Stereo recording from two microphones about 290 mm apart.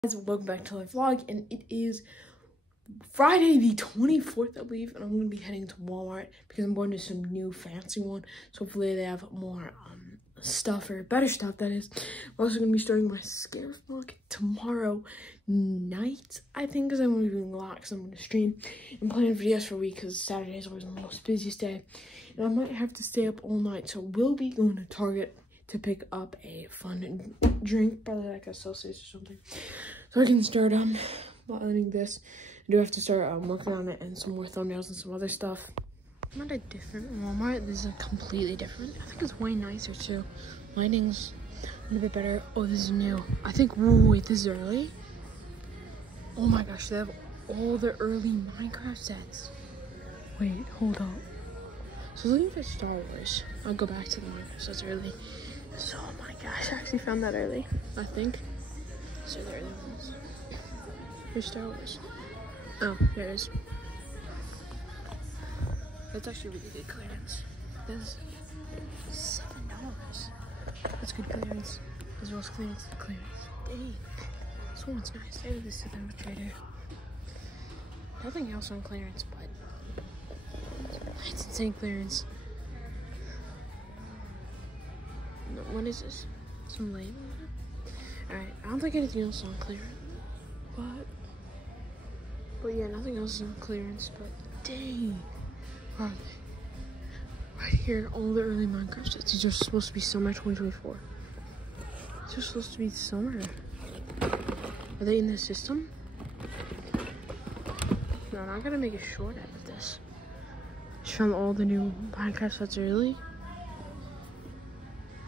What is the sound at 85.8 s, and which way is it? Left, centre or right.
A woman's voice, centre.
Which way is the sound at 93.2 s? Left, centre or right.
Centre.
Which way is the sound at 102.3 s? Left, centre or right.
Centre.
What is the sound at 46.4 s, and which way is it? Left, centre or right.
A woman's voice, centre.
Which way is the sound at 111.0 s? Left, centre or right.
Centre.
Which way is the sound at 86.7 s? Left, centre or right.
Centre.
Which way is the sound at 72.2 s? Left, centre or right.
Centre.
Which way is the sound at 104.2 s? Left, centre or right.
Centre.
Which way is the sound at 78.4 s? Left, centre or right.
Centre.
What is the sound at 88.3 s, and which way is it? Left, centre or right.
A woman's voice, centre.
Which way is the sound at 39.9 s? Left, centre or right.
Centre.